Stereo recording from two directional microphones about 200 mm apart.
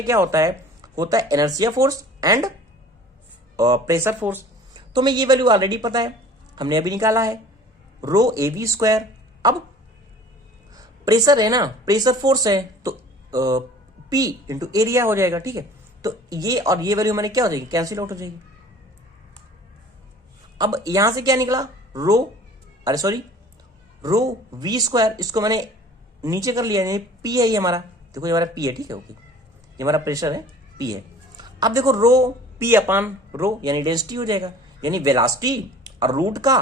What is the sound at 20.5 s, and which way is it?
A woman's voice, 20° right (ahead or behind).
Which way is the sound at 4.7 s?
20° right (ahead or behind).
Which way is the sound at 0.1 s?
15° right (ahead or behind).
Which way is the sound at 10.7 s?
20° right (ahead or behind).